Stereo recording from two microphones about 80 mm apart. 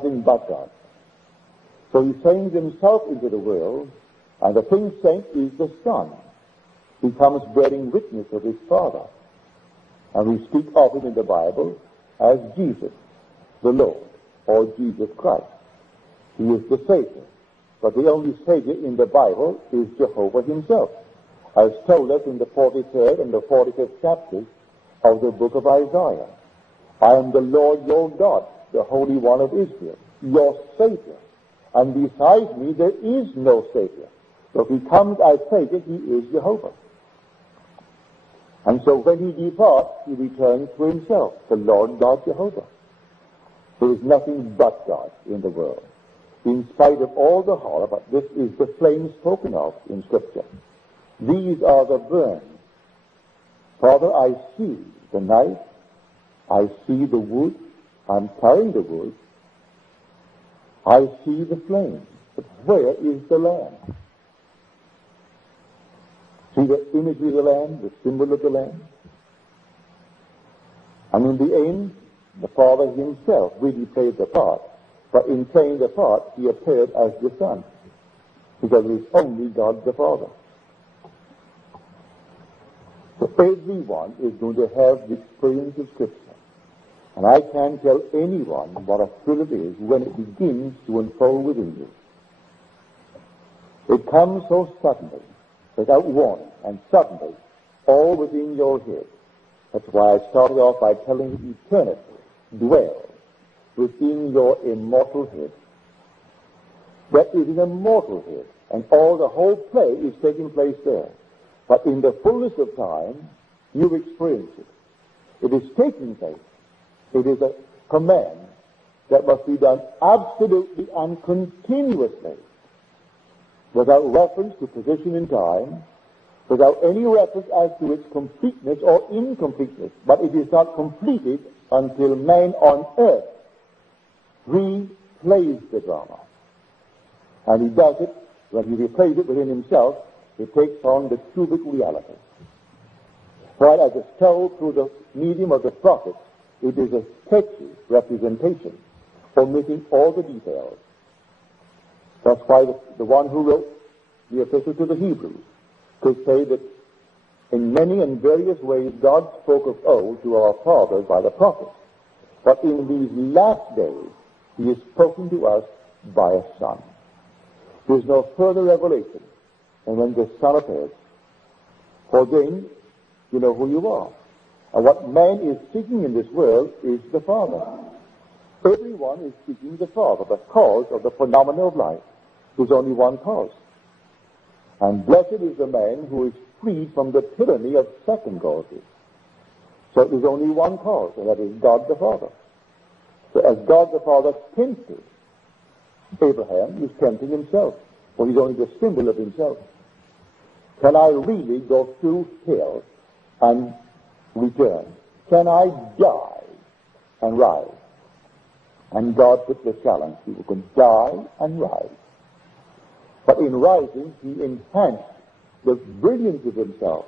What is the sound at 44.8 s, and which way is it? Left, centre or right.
A man's voice, right.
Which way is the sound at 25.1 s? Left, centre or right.
Right.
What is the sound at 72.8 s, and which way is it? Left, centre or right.
A man's voice, centre.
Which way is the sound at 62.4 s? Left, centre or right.
Centre.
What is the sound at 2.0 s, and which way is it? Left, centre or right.
A man's voice, centre.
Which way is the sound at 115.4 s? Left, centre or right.
Left.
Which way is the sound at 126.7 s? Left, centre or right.
Centre.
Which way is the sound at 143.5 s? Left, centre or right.
Centre.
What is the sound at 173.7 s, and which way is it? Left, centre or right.
A man's voice, centre.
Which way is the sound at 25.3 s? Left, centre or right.
Centre.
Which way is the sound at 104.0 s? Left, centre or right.
Centre.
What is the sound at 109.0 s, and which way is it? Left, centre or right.
A man's voice, centre.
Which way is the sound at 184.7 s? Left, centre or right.
Left.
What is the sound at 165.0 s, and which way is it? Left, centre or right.
A man's voice, centre.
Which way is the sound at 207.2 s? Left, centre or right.
Centre.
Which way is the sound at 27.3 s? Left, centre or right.
Centre.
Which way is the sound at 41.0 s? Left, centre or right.
Left.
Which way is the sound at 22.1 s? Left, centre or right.
Centre.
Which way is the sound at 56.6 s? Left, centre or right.
Centre.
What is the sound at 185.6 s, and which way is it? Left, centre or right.
A man's voice, left.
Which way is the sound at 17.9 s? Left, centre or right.
Centre.